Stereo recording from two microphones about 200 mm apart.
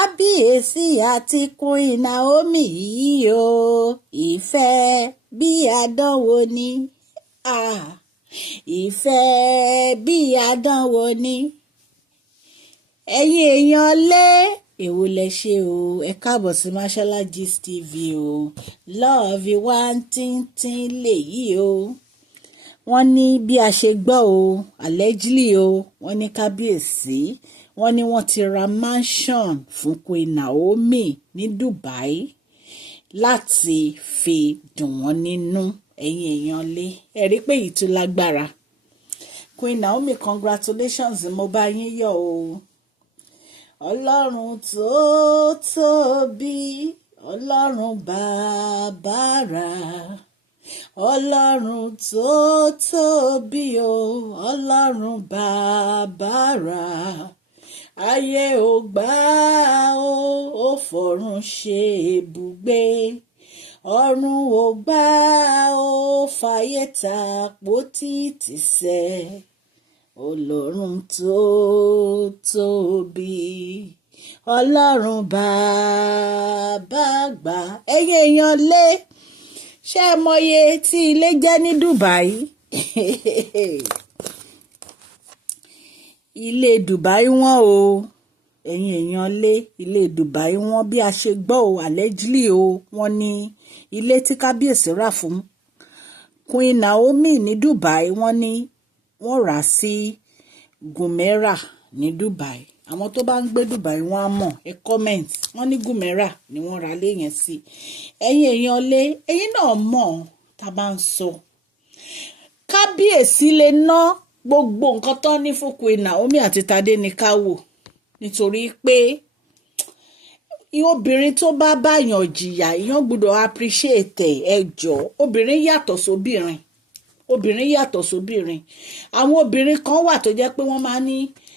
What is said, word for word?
Kábíyèsí àti Queen Naomi yìí o, ìfẹ́ bí àdánwò ni, ah, ìfẹ́ bí àdánwò ni. Ẹ̀yin èèyàn lé èwo lẹ ṣe o, ẹ káàbọ̀ sí Mashola Gist T V o. Love one tíntín lèyí o. Wọ́n ní bí a ṣe gbọ́ o, allegedly o, wọ́n ní kábíyèsí, wọ́n ní wọ́n ti ra mansion fún Queen Naomi ní Dubai láti fi dùn wọ́n nínú. Ẹ̀yin èèyàn lé, ẹ rí pé èyí tó lágbára. Queen Naomi, congratulations, mo bá yín yọ̀ o. Ọlọ́run tó tóbi, Ọlọ́run bàbàrà, Ọlọ́run tó tóbi o, Ọlọ́run bàbàrà. Ayé ò gbà o, ó fọ̀run ṣe ibùgbé. Ọ̀run ò gbà o, fàyè tàpótí tìsẹ̀. Ọlọ́run tó tóbi, Ọlọ́run bàbá àgbà. Ẹ̀yin èèyàn lé, ṣé ẹ mọye tí ilé jẹ́ ní Dubai? Ilé Dubai wọ́n o. Ẹ̀yin èèyàn lé, ilé Dubai wọ́n bí a ṣe gbọ́ o, allegedly o. Wọ́n ní ilé tí kábíyèsí rà fún Queen Naomi ní Dubai, wọ́n ní wọ́n rà sí Gumera ní Dubai. Àwọn tó bá ń gbé Dubai wọ́n á mọ̀, ẹ comment. Wọ́n ní Gumera ni wọ́n ra lé yẹn sí. Ẹ̀yin èèyàn lé, ẹ̀yin náà mọ̀ tá bá ń sọ. Kábíyèsí lè ná gbogbo nǹkan tó ní fún Queen Naomi àti Tadenikawo nítorí pé obìnrin tó bá báyàn jìyà èèyàn gbọ́dọ̀ appreciate ẹ jọ̀ọ́. Obìnrin yàtọ̀ sóbìnrin. Obìnrin yàtọ̀ sóbìnrin. Àwọn obìnrin kan wà tó jẹ́ pé wọ́n máa ní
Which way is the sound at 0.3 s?
15° left (ahead or behind).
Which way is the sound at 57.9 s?
30° left (ahead or behind).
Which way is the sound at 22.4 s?
15° left (ahead or behind).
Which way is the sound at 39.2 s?
25° left (ahead or behind).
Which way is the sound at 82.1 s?
15° left (ahead or behind).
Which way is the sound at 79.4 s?
25° left (ahead or behind).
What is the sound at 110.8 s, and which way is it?
Speech, 30° left (ahead or behind).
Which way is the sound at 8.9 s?
15° left (ahead or behind).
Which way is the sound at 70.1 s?
25° left (ahead or behind).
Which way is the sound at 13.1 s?
20° left (ahead or behind).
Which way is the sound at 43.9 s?
25° left (ahead or behind).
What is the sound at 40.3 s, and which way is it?
Speech, 25° left (ahead or behind).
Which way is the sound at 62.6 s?
30° left (ahead or behind).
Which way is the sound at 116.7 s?
40° left (ahead or behind).